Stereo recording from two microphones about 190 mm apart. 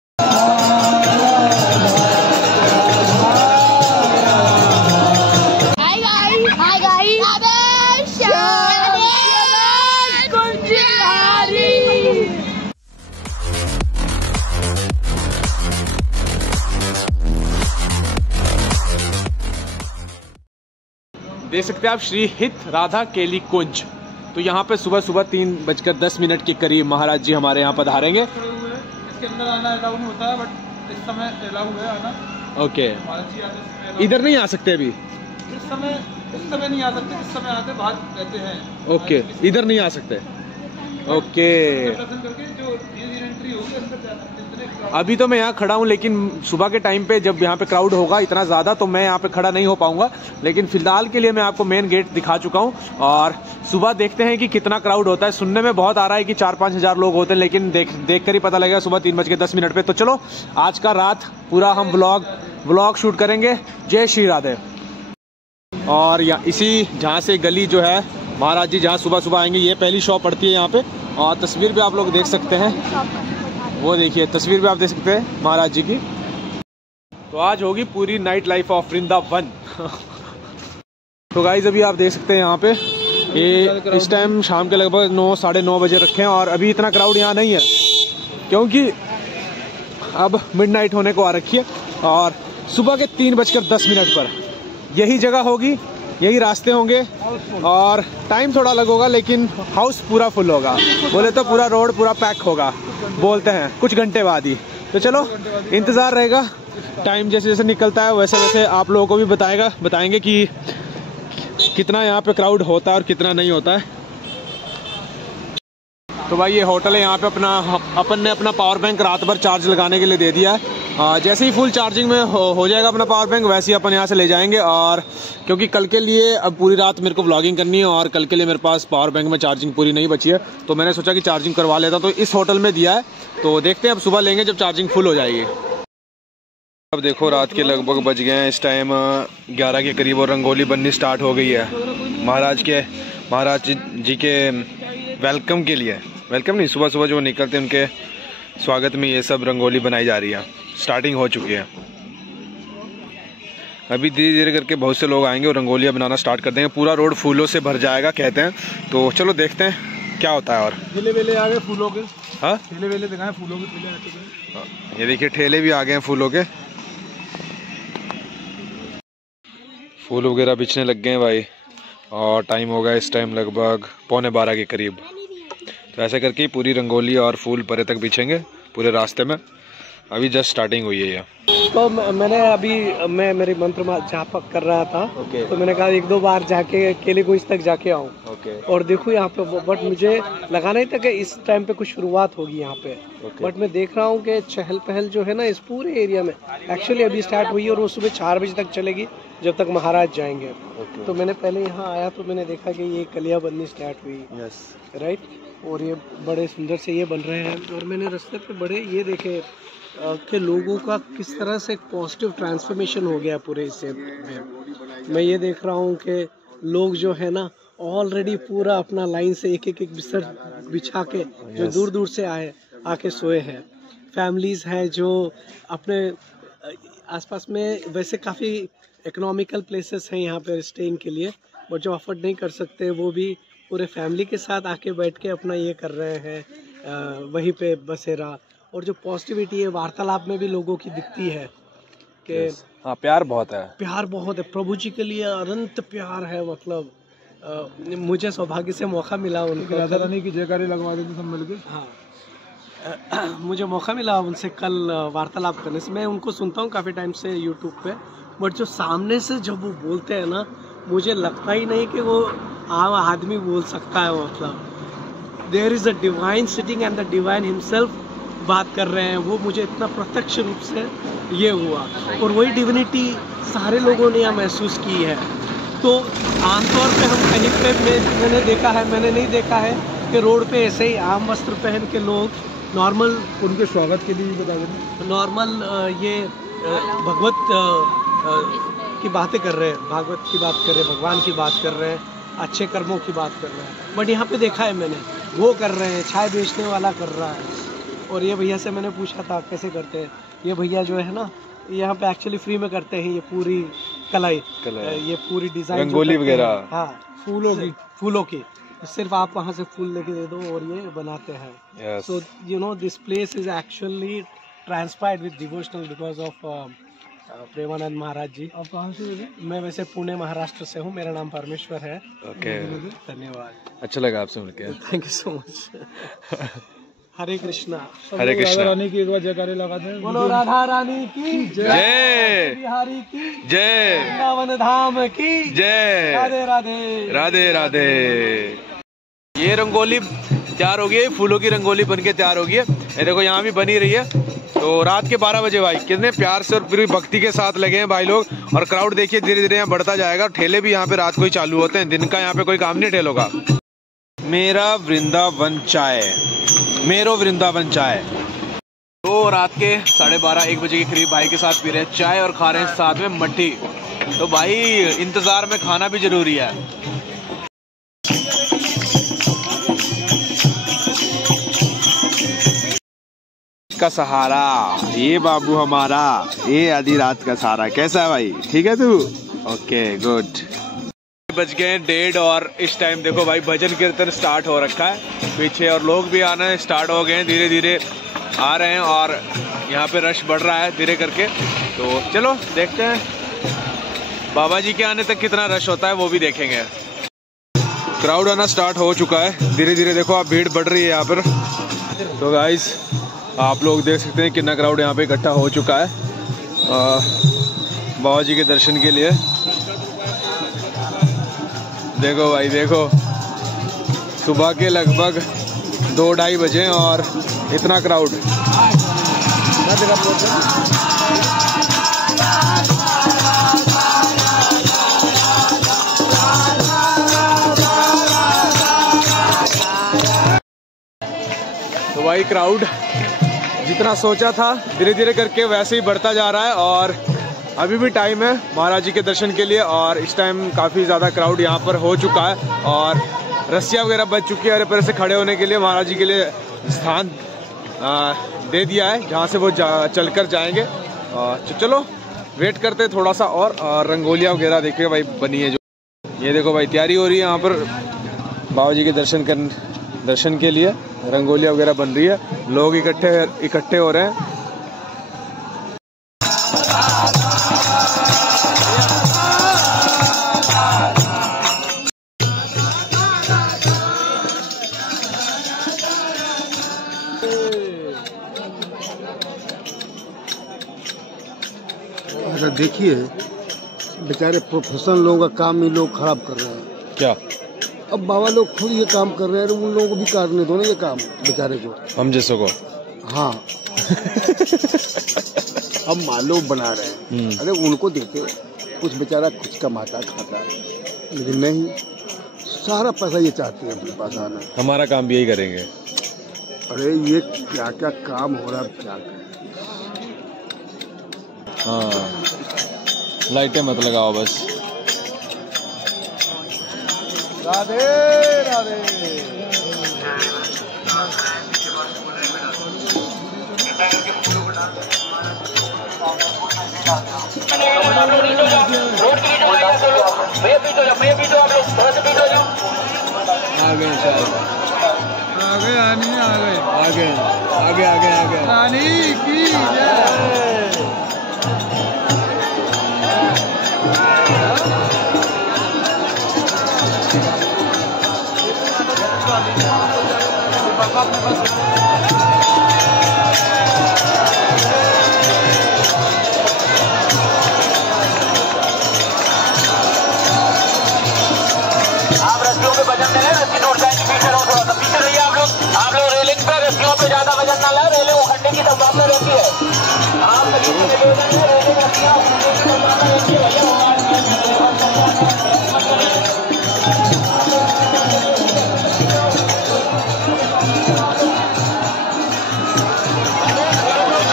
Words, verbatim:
देख सकते हैं आप श्री हित राधा केली कुंज। तो यहाँ पे सुबह सुबह तीन बजकर दस मिनट के करीब महाराज जी हमारे यहाँ पधारेंगे। इसके अंदर आना अलाउ नहीं होता है, बट इस समय अलाउ है आना। ओके, इधर नहीं आ सकते अभी इस समय इस समय नहीं आ सकते, इस समय आते बाहर रहते हैं। ओके, इधर नहीं आ सकते। ओके, अभी तो मैं यहाँ खड़ा हूँ, लेकिन सुबह के टाइम पे जब यहाँ पे क्राउड होगा इतना ज़्यादा तो मैं यहाँ पे खड़ा नहीं हो पाऊंगा। लेकिन फिलहाल के लिए मैं आपको मेन गेट दिखा चुका हूँ और सुबह देखते हैं कि कितना क्राउड होता है। सुनने में बहुत आ रहा है कि चार पाँच हजार लोग होते हैं, लेकिन देख देख कर ही पता लगेगा सुबह तीन बज के दस मिनट पे। तो चलो आज का रात पूरा हम ब्लॉग ब्लॉग शूट करेंगे। जय श्री राधे। और या इसी जहाँ से गली जो है महाराज जी जहाँ सुबह सुबह आएंगे, ये पहली शॉप पड़ती है यहाँ पे। और तस्वीर भी आप लोग देख सकते हैं, वो देखिए तस्वीर भी आप देख सकते हैं महाराज जी की। तो आज होगी पूरी नाइट लाइफ ऑफ वृंदावन। तो गाइज अभी आप देख सकते हैं यहाँ पे ये इस टाइम शाम के लगभग नौ साढ़े नौ बजे रखे हैं और अभी इतना क्राउड यहाँ नहीं है, क्योंकि अब मिडनाइट होने को आ रखी है। और सुबह के तीन बजकर दस मिनट पर यही जगह होगी, यही रास्ते होंगे और टाइम थोड़ा अलग होगा, लेकिन हाउस पूरा फुल होगा। बोले तो पूरा रोड पूरा पैक होगा, बोलते हैं कुछ घंटे बाद ही। तो चलो इंतज़ार रहेगा, टाइम जैसे जैसे निकलता है वैसे वैसे आप लोगों को भी बताएगा बताएंगे कि कितना यहाँ पे क्राउड होता है और कितना नहीं होता है। तो भाई ये होटल है, यहाँ पे अपना अपन ने अपना पावर बैंक रात भर चार्ज लगाने के लिए दे दिया है। जैसे ही फुल चार्जिंग में हो, हो जाएगा अपना पावर बैंक, वैसे ही अपन यहाँ से ले जाएंगे। और क्योंकि कल के लिए अब पूरी रात मेरे को व्लॉगिंग करनी है और कल के लिए मेरे पास पावर बैंक में चार्जिंग पूरी नहीं बची है, तो मैंने सोचा कि चार्जिंग करवा लेता। तो इस होटल में दिया है, तो देखते हैं अब सुबह लेंगे जब चार्जिंग फुल हो जाएगी। अब देखो रात के लगभग बज गए हैं इस टाइम ग्यारह के करीब और रंगोली बननी स्टार्ट हो गई है महाराज के महाराज जी के वेलकम के लिए। वेलकम नहीं, सुबह सुबह जो निकलते हैं उनके स्वागत में ये सब रंगोली बनाई जा रही है, स्टार्टिंग हो चुकी है। अभी धीरे धीरे करके बहुत से लोग आएंगे और रंगोलियाँ बनाना स्टार्ट कर देंगे, पूरा रोड फूलों से भर जाएगा कहते हैं। तो चलो देखते हैं क्या होता है। और ठेले वेले आ गए फूलों के, हाँ ठेले वेले दिखाएं फूलों के ठेले आते हैं। ये देखिए ठेले भी आ गए हैं फूलों के। फूल वगैरह बिछने लग गए हैं भाई, और टाइम होगा इस टाइम लगभग पौने बारह के करीब। तो ऐसे करके पूरी रंगोली और फूल परे तक बिछेंगे पूरे रास्ते में। अभी जस्ट स्टार्टिंग हुई है ये। तो मैंने अभी मैं मेरी मंत्र जाप कर रहा था। okay. तो मैंने कहा एक दो बार जाके केले कुंज तक जाके आऊँ। okay. और देखो यहाँ पे, बट मुझे लगा नहीं था कि इस टाइम पे कुछ शुरुआत होगी यहाँ पे। okay. बट मैं देख रहा हूँ कि चहल पहल जो है ना इस पूरे एरिया में एक्चुअली अभी स्टार्ट हुई है, और वो सुबह चार बजे तक चलेगी जब तक महाराज जाएंगे। okay. तो मैंने पहले यहाँ आया तो मैंने देखा कि ये कलिया बननी स्टार्ट हुई। yes. राइट, और ये बड़े सुंदर से ये बन रहे हैं। और मैंने रास्ते पे बड़े ये देखे के लोगों का किस तरह से एक पॉजिटिव ट्रांसफॉर्मेशन हो गया पूरे इससे। मैं ये देख रहा हूँ कि लोग जो है ना ऑलरेडी पूरा अपना लाइन से एक एक एक बिस्तर बिछा के जो yes. दूर दूर से आए आके सोए हैं। फैमिलीज हैं जो अपने आसपास में, वैसे काफ़ी इकोनॉमिकल प्लेसेस हैं यहाँ पे स्टेइंग के लिए, बट जो अफोर्ड नहीं कर सकते वो भी पूरे फैमिली के साथ आके बैठ के अपना ये कर रहे हैं वहीं पे बसेरा। और जो पॉजिटिविटी है वार्तालाप में भी लोगों की दिखती है कि yes. हाँ, प्यार बहुत है, प्यार बहुत है प्रभु जी के लिए, अनंत प्यार है। मतलब आ, मुझे सौभाग्य से मौका मिला उनको राधा रानी की जयकारी लगवा देते सब मिलके। हाँ, आ, मुझे मौका मिला उनसे कल वार्तालाप करने से। मैं उनको सुनता हूँ काफ़ी टाइम से यूट्यूब पे, बट जो सामने से जब वो बोलते हैं ना, मुझे लगता ही नहीं कि वो आम आदमी बोल सकता है। मतलब there is a divine sitting and the divine himself बात कर रहे हैं। वो मुझे इतना प्रत्यक्ष रूप से ये हुआ, और वही डिविनिटी सारे लोगों ने यहाँ महसूस की है। तो आमतौर पे हम कहीं पे मैं, मैंने देखा है मैंने नहीं देखा है कि रोड पे ऐसे ही आम वस्त्र पहन के लोग नॉर्मल, उनके स्वागत के लिए बता दें, नॉर्मल ये भगवत की बातें कर रहे हैं, भागवत की बात कर रहे हैं, भगवान की बात कर रहे हैं, अच्छे कर्मों की बात कर रहे हैं। बट यहाँ पे देखा है मैंने, वो कर रहे हैं, चाय बेचने वाला कर रहा है। और ये भैया से मैंने पूछा था कैसे करते हैं, ये भैया जो है ना यहाँ पे एक्चुअली फ्री में करते हैं ये पूरी कलाई, कलाई। ये पूरी डिजाइन रंगोली वगैरह, हाँ फूलों की फूलों की सिर्फ आप वहाँ से फूल लेके दे दो और ये बनाते हैं। Yes. So you know this place is actually transpired with devotional because of uh, uh, Premanand Maharaj जी. आप कहाँ से? मैं वैसे पुणे महाराष्ट्र से हूँ. मेरा नाम परमेश्वर है. ओके. धन्यवाद. अच्छा लगा आपसे मिलके. Thank you so much. हरे कृष्णा. हरे कृष्णा. रानी की एक बार जयकारे लगाते हैं. बोलो राधा रानी की जय. बिहारी की जय. वृंदावन धाम की जय. राधे राधे. राधे राधे. ये रंगोली तैयार हो गई है. फूलों की रंगोली बनके तैयार हो गई है. ये देखो यहाँ भी बनी रही है. तो रात के बारह बजे भाई कितने प्यार से और पूरी भक्ति के साथ लगे हैं भाई लोग. और क्राउड देखिए धीरे धीरे यहाँ बढ़ता जाएगा. ठेले भी यहाँ पे रात को ही चालू होते हैं. दिन का यहाँ पे कोई काम नहीं ठेलों का. मेरा वृंदावन चाय. मेरो वृंदावन चाय. तो रात के साढ़े बारह एक बजे के करीब भाई के साथ पी रहे हैं चाय और खा रहे हैं साथ में मट्ठी. तो भाई इंतजार में खाना भी जरूरी है. का सहारा ये बाबू हमारा. ये आधी रात का सहारा. कैसा है भाई? ठीक है तू? Okay good. बज गए डेढ़ और इस टाइम देखो भाई भजन कीर्तन स्टार्ट हो रखा है पीछे और लोग भी आना स्टार्ट हो गए हैं. धीरे धीरे आ रहे हैं और यहाँ पे रश बढ़ रहा है धीरे करके. तो चलो देखते हैं बाबा जी के आने तक कितना रश होता है वो भी देखेंगे. क्राउड आना स्टार्ट हो चुका है धीरे धीरे. देखो आप भीड़ बढ़ रही है यहाँ पर. तो गाइस आप लोग देख सकते हैं कितना क्राउड यहाँ पे इकट्ठा हो चुका है बाबा जी के दर्शन के लिए. देखो भाई देखो सुबह के लगभग दो ढाई बजे और इतना क्राउड. तो भाई क्राउड जितना सोचा था धीरे धीरे करके वैसे ही बढ़ता जा रहा है. और अभी भी टाइम है महाराज जी के दर्शन के लिए. और इस टाइम काफ़ी ज़्यादा क्राउड यहाँ पर हो चुका है और रस्सियाँ वगैरह बच चुकी है. हर तरह से खड़े होने के लिए महाराज जी के लिए स्थान आ, दे दिया है जहाँ से वो जा, चल कर जाएंगे. और चलो वेट करते थोड़ा सा. और, और रंगोलियाँ वगैरह देखिए भाई बनी है जो. ये देखो भाई तैयारी हो रही है यहाँ पर बाबा जी के दर्शन कर दर्शन के लिए. रंगोलियाँ वगैरह बन रही है. लोग इकट्ठे इकट्ठे हो रहे हैं. अच्छा देखिए बेचारे प्रोफेशनल लोगों का काम ही लोग खराब कर रहे हैं. क्या? अब बाबा लोग खुद ये काम कर रहे हैं. उन लोगों को भी करने दो ना ये काम बेचारे को. हम जैसों को. हाँ हम मालो बना रहे हैं. अरे उनको देते कुछ बेचारा कुछ कमाता खाता लेकिन नहीं सारा पैसा ये चाहते हैं अपने पास आना. हमारा काम भी यही करेंगे. अरे ये क्या क्या काम हो रहा है क्या करें. हाँ लाइटें मत लगाओ बस. राधे राधे. आ गए आ गए आनी आ गए आ गए आगे आगे आगे रानी की जय. आप रस्सियों पे वजन ले लें. रस्सी टूट जाएगी. पीछे रहो थोड़ा सा. पीछे रहिए आप लोग. आप लोग रेलिंग पे रस्सियों पे ज्यादा वजन ना लें. रेलिंग उखड़ने की संभावना रहती है. आप रेलिंग रस्सियां उखड़ने की संभावना रहती है.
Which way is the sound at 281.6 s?
5° right (ahead or behind).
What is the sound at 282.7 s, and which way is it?
Speech, 10° left (ahead or behind).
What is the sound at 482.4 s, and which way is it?
Speech, 75° right (ahead or behind).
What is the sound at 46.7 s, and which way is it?
Speech, 15° left (ahead or behind).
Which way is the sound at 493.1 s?
20° right (ahead or behind).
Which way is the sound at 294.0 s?
Centre (ahead or behind).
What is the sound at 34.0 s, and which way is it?
Speech, 45° left (ahead or behind).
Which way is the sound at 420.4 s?
15° right (ahead or behind).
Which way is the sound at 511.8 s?
60° left (ahead or behind).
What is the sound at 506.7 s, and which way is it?
Speech, 10° right (ahead or behind).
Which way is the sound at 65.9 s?
15° right (ahead or behind).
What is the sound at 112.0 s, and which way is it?
Speech, 25° left (ahead or behind).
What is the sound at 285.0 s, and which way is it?
Speech, centre (ahead or behind).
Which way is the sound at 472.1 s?
50° left (ahead or behind).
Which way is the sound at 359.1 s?
10° left (ahead or behind).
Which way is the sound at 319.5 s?
5° right (ahead or behind).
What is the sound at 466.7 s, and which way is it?
Music, 5° left (ahead or behind).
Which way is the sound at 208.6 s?
10° right (ahead or behind).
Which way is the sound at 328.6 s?
35° left (ahead or behind).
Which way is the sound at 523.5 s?
40° right (ahead or behind).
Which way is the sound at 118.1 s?
5° left (ahead or behind).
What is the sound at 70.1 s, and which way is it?
Speech, 30° right (ahead or behind).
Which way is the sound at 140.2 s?
10° right (ahead or behind).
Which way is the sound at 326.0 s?
5° left (ahead or behind).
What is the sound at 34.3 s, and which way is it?
A man's voice, 55° left (ahead or behind).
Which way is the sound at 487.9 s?
25° right (ahead or behind).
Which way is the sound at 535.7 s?
70° right (ahead or behind).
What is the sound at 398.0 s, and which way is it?
Speech, 5° right (ahead or behind).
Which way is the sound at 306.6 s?
15° left (ahead or behind).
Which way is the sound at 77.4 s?
5° right (ahead or behind).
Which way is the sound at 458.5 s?
20° right (ahead or behind).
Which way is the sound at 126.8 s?
30° right (ahead or behind).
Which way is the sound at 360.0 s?
10° left (ahead or behind).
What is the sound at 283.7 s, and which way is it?
Speech, 60° left (ahead or behind).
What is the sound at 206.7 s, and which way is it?
A man's voice, centre (ahead or behind).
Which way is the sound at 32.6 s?
35° left (ahead or behind).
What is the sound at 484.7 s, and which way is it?
Speech, 35° right (ahead or behind).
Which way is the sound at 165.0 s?
10° right (ahead or behind).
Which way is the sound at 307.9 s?
10° left (ahead or behind).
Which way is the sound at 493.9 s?
40° right (ahead or behind).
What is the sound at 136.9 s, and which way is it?
Speech, 10° right (ahead or behind).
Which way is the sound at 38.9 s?
60° left (ahead or behind).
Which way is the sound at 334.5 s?
10° left (ahead or behind).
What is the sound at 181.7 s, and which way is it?
Speech, 25° right (ahead or behind).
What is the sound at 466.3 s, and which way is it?
Music, 15° right (ahead or behind).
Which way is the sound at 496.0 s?
25° right (ahead or behind).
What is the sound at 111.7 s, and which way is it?
Speech, 45° left (ahead or behind).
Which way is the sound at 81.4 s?
10° left (ahead or behind).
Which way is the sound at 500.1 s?
50° left (ahead or behind).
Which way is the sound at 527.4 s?
45° left (ahead or behind).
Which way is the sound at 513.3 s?
30° right (ahead or behind).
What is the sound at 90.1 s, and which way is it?
Speech, 20° left (ahead or behind).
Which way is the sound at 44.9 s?
5° left (ahead or behind).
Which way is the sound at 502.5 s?
20° right (ahead or behind).